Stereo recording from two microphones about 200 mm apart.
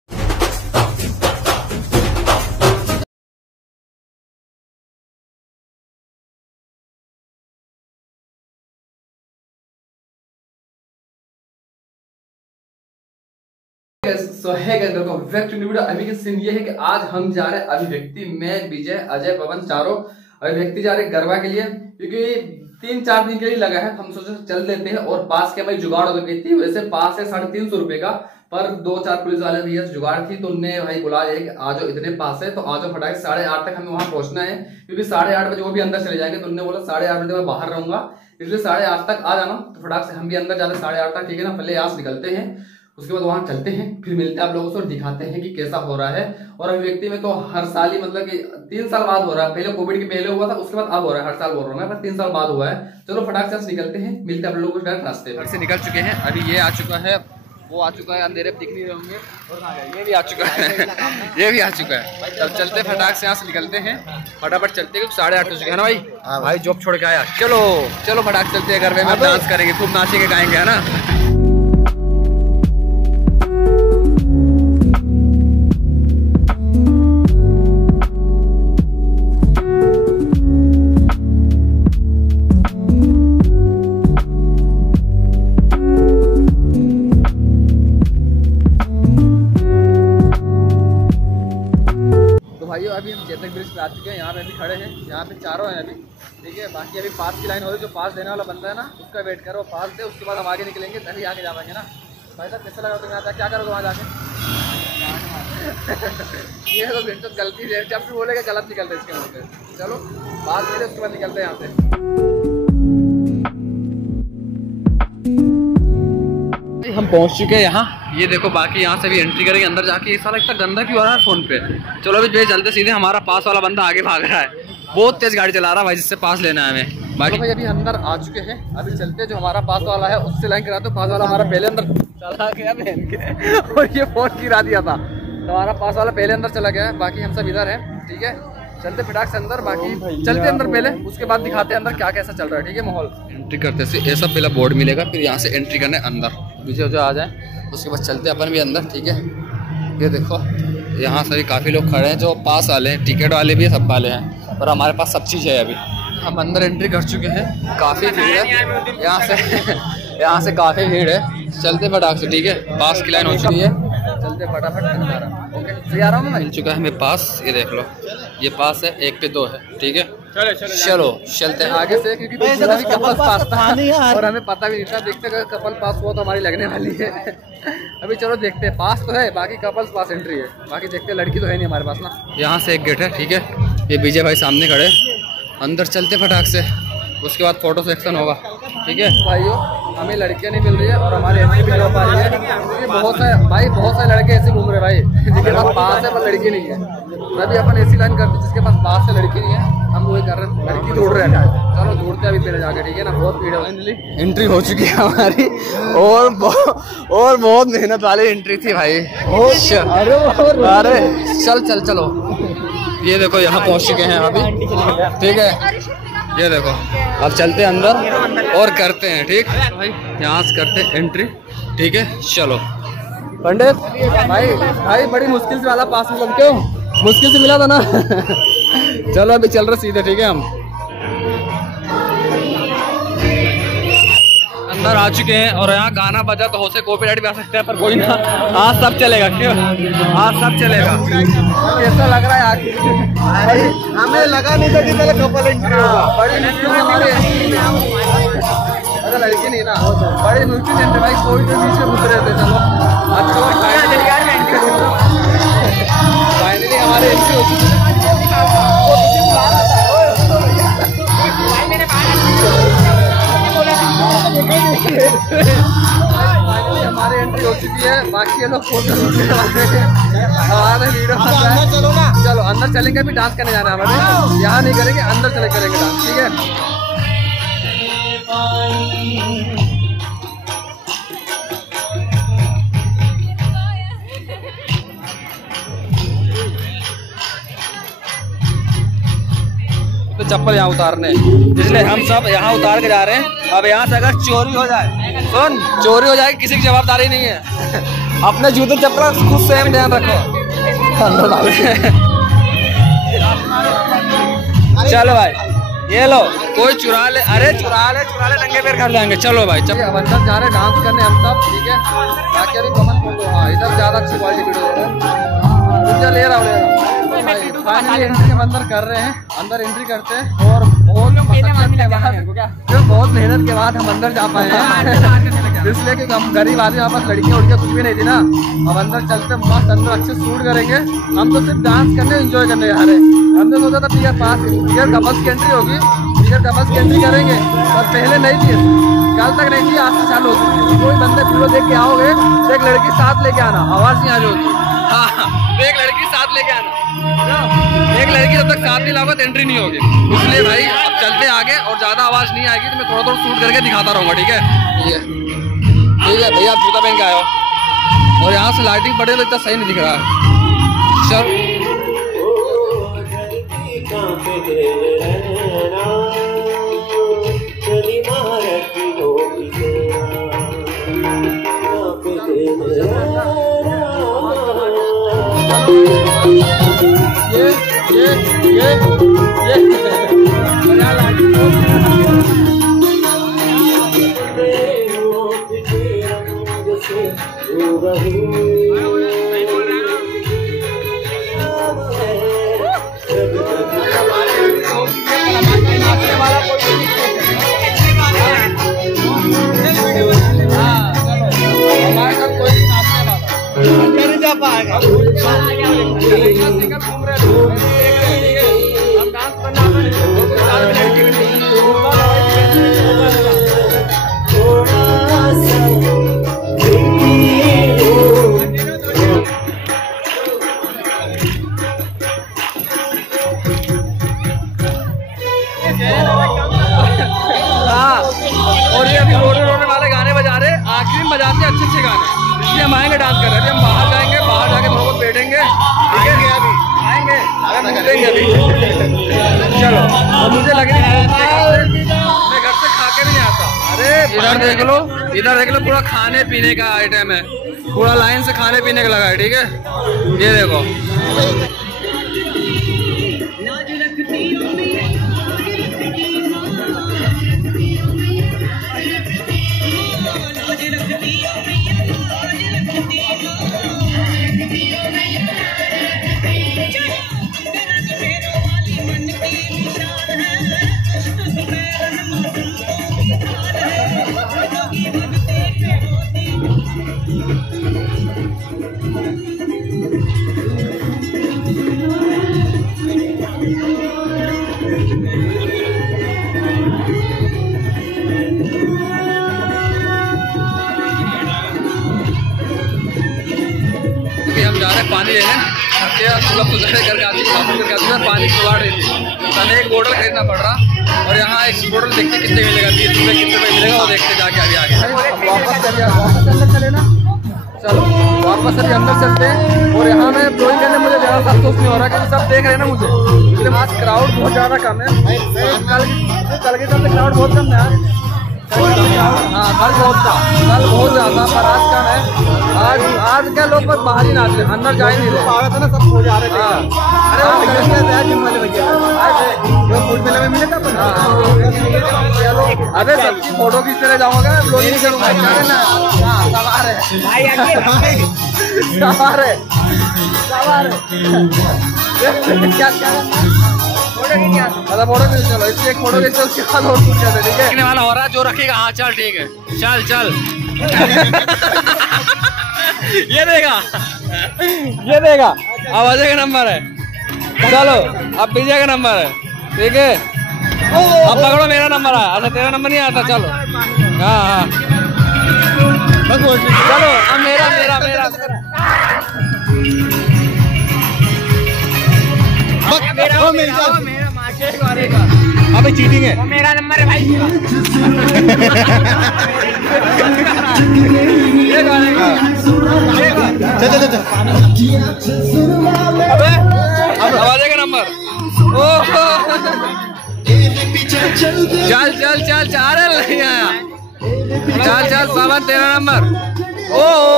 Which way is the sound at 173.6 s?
35° right (ahead or behind).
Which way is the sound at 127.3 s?
5° left (ahead or behind).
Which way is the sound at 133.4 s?
Centre (ahead or behind).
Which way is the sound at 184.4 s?
25° right (ahead or behind).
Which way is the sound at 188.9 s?
Centre (ahead or behind).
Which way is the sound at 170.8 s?
25° right (ahead or behind).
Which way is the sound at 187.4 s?
35° right (ahead or behind).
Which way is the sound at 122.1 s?
25° right (ahead or behind).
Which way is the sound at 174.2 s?
5° left (ahead or behind).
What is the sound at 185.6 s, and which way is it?
Speech, 35° right (ahead or behind).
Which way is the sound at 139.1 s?
Centre (ahead or behind).